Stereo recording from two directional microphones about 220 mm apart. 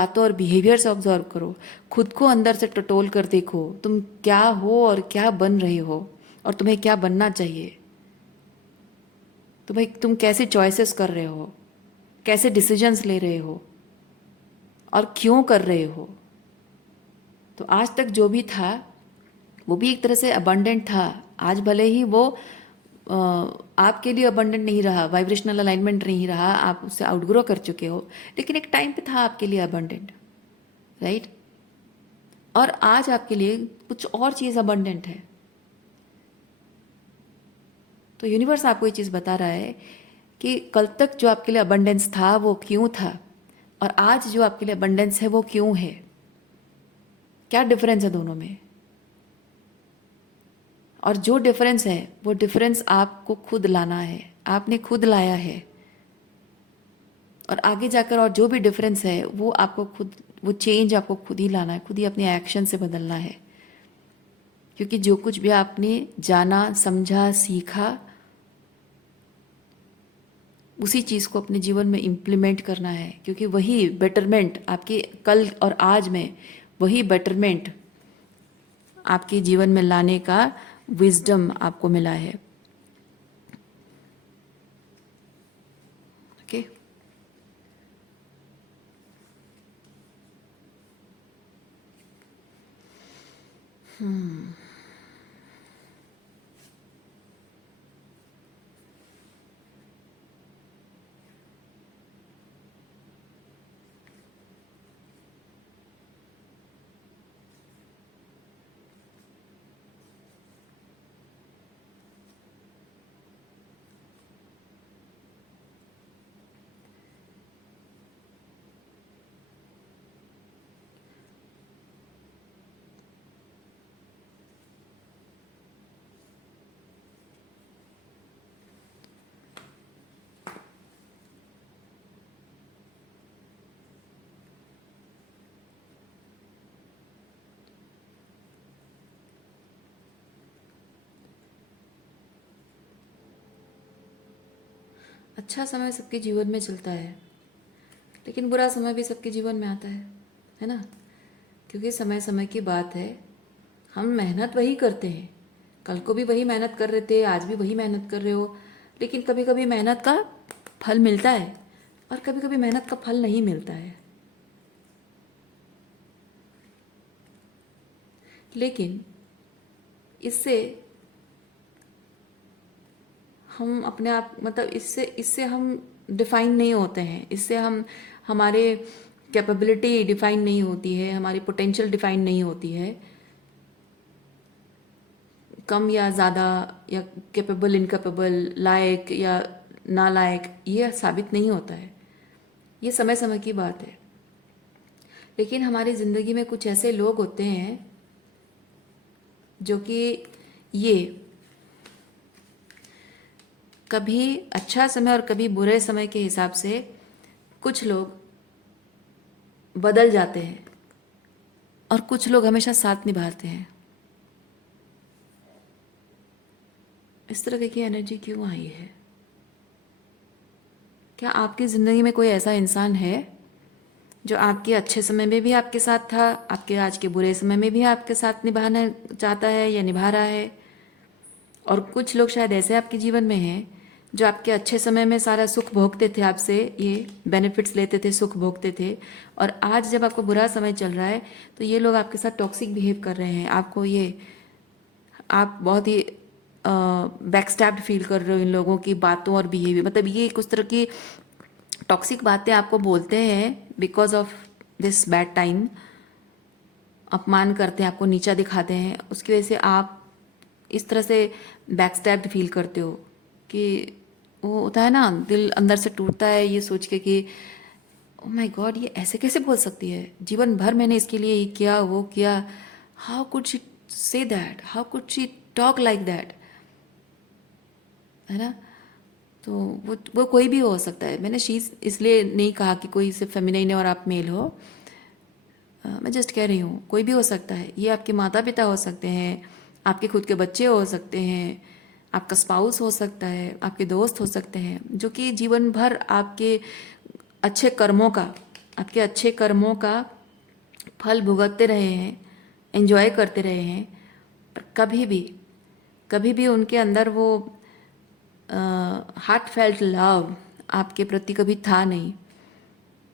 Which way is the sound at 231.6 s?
50° left (ahead or behind).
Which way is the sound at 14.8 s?
35° left (ahead or behind).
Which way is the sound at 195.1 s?
45° left (ahead or behind).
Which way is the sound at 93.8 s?
50° left (ahead or behind).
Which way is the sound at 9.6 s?
35° left (ahead or behind).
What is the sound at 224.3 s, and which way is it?
A woman's voice, 50° left (ahead or behind).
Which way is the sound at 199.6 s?
50° left (ahead or behind).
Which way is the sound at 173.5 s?
45° left (ahead or behind).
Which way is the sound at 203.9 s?
50° left (ahead or behind).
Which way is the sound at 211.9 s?
50° left (ahead or behind).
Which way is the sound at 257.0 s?
50° left (ahead or behind).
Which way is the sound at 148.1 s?
50° left (ahead or behind).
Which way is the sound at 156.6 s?
45° left (ahead or behind).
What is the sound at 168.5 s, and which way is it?
A woman's voice, 50° left (ahead or behind).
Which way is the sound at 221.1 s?
50° left (ahead or behind).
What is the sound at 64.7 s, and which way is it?
A woman's voice, 35° left (ahead or behind).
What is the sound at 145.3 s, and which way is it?
A woman's voice, 50° left (ahead or behind).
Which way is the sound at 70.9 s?
40° left (ahead or behind).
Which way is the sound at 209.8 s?
50° left (ahead or behind).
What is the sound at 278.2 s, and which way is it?
A woman's voice, 40° left (ahead or behind).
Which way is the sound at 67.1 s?
40° left (ahead or behind).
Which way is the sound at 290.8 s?
50° left (ahead or behind).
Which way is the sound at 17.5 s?
35° left (ahead or behind).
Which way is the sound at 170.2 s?
50° left (ahead or behind).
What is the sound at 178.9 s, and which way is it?
A woman's voice, 50° left (ahead or behind).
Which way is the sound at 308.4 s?
50° left (ahead or behind).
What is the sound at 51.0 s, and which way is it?
A woman's voice, 35° left (ahead or behind).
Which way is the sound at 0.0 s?
40° left (ahead or behind).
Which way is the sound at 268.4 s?
40° left (ahead or behind).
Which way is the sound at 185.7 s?
45° left (ahead or behind).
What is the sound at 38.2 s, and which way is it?
Speech, 35° left (ahead or behind).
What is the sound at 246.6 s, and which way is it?
A woman's voice, 55° left (ahead or behind).